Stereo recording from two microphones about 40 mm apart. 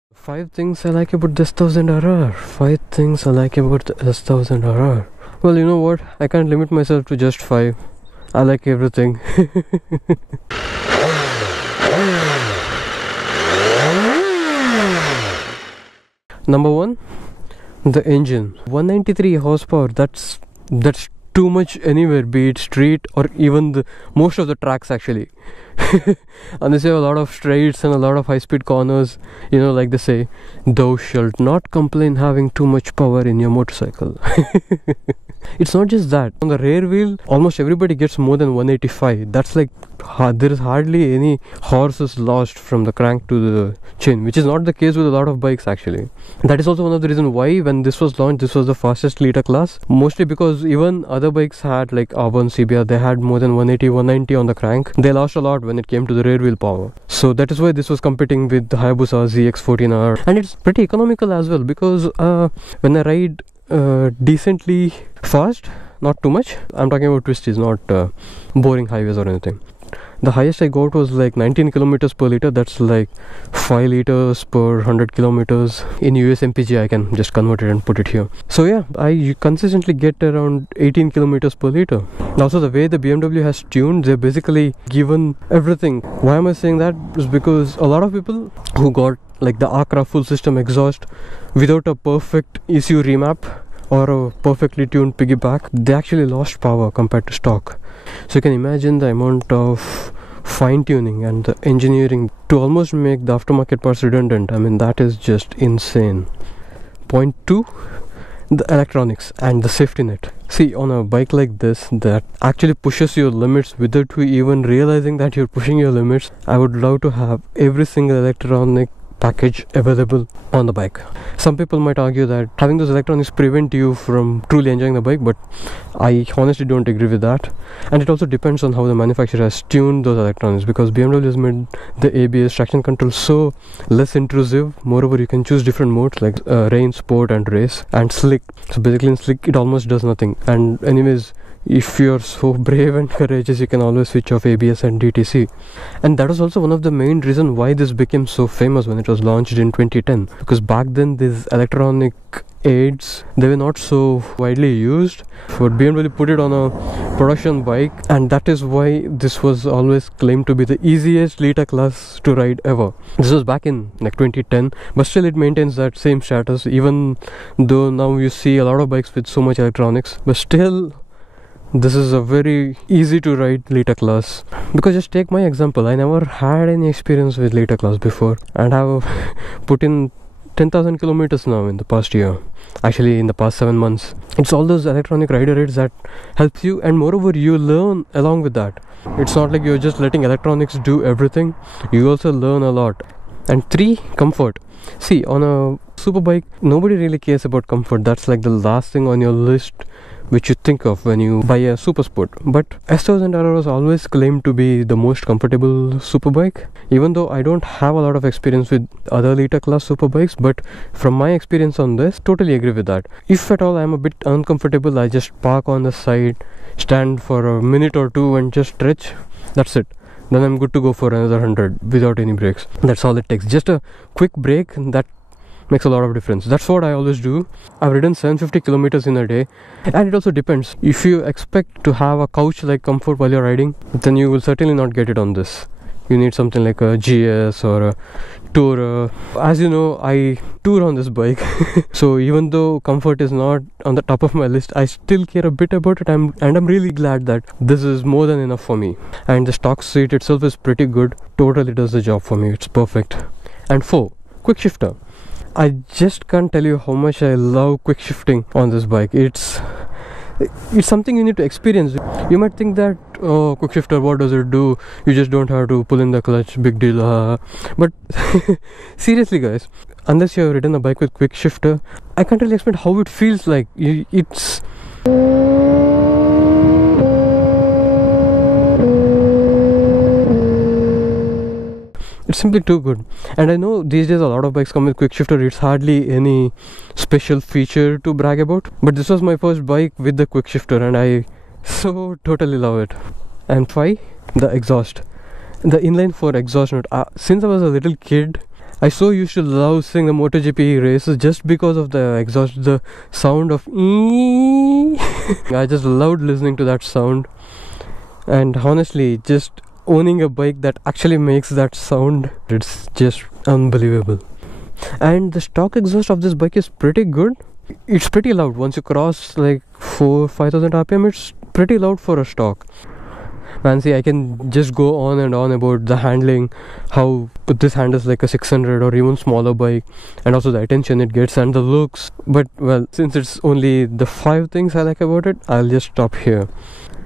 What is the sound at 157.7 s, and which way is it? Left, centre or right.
Speech, centre.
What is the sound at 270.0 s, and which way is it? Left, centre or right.
Speech, centre.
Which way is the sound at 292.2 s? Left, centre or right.
Centre.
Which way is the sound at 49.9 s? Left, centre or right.
Centre.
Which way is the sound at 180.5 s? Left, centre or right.
Centre.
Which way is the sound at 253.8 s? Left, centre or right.
Centre.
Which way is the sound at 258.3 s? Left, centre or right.
Centre.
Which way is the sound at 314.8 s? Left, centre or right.
Centre.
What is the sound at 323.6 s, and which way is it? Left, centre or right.
Speech, centre.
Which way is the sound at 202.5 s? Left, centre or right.
Centre.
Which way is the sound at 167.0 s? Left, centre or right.
Right.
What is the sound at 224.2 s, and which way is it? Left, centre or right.
Speech, centre.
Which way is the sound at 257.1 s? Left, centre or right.
Centre.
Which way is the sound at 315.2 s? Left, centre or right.
Centre.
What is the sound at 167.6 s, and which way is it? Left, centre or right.
Speech, centre.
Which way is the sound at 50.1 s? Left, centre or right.
Centre.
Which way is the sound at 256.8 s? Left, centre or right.
Centre.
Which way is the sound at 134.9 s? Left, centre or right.
Centre.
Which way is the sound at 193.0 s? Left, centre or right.
Centre.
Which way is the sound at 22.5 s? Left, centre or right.
Centre.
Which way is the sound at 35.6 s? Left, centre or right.
Centre.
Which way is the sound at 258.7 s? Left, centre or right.
Centre.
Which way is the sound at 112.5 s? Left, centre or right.
Centre.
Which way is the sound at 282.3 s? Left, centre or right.
Centre.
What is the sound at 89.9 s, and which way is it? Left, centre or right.
Speech, centre.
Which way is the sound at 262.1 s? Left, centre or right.
Right.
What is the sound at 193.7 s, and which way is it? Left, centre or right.
Speech, centre.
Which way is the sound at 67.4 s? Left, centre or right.
Centre.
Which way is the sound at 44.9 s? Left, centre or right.
Centre.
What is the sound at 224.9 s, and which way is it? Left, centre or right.
Speech, centre.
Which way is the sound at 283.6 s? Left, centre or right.
Centre.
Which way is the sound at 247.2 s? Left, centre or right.
Centre.